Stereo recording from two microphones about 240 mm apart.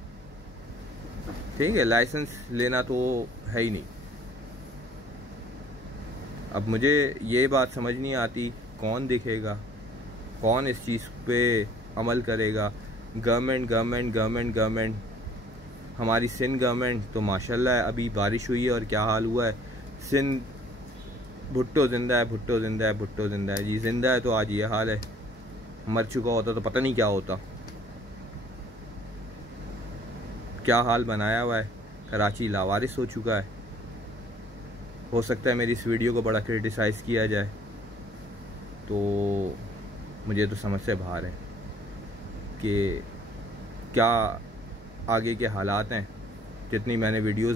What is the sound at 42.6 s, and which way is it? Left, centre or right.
Speech, right.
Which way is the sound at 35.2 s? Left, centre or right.
Right.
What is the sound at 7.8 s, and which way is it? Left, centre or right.
Speech, right.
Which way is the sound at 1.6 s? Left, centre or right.
Right.